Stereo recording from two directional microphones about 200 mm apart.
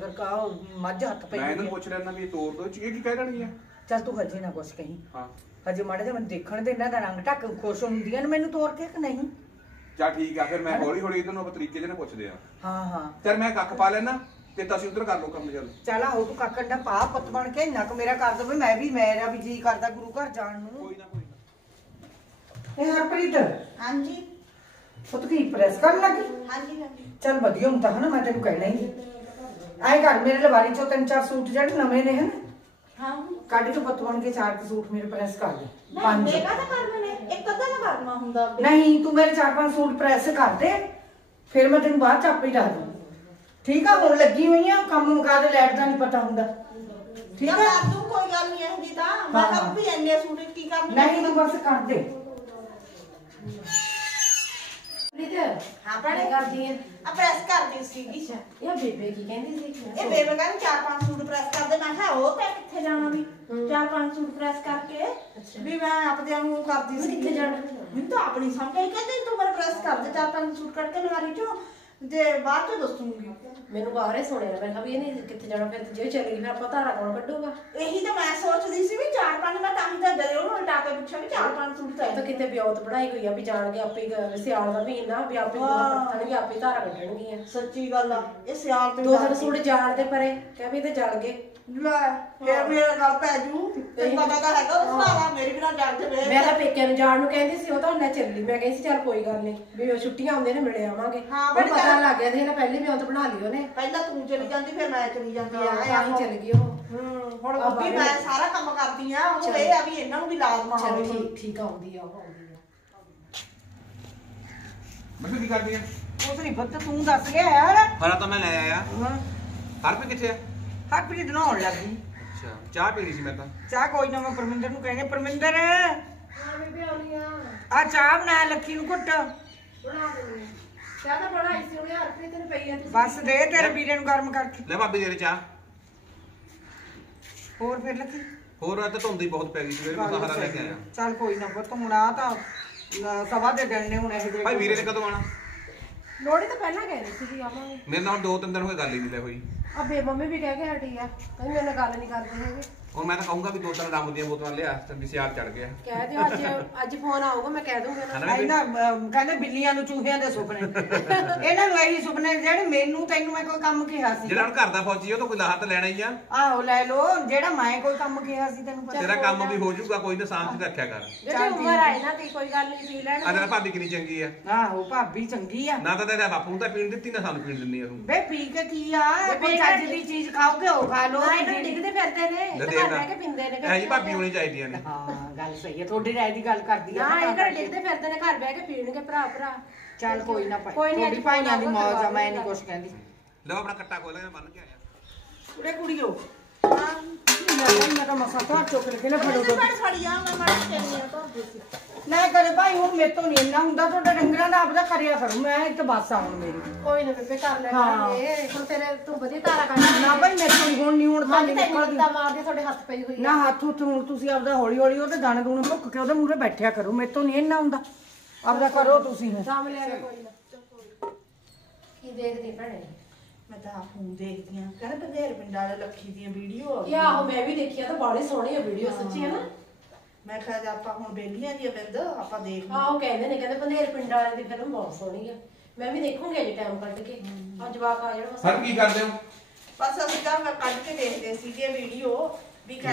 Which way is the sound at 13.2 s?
10° right (ahead or behind).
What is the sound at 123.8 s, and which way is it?
A man's voice, 5° left (ahead or behind).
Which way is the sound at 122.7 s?
5° right (ahead or behind).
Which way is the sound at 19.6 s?
Centre (ahead or behind).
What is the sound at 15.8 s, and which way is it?
A woman's voice, centre (ahead or behind).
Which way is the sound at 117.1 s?
Centre (ahead or behind).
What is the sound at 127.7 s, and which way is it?
A man's voice, 5° left (ahead or behind).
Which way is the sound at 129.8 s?
50° left (ahead or behind).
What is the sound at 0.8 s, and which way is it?
A woman's voice, centre (ahead or behind).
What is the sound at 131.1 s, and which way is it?
A child's voice, 55° left (ahead or behind).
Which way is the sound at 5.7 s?
Centre (ahead or behind).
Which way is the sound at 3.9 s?
Centre (ahead or behind).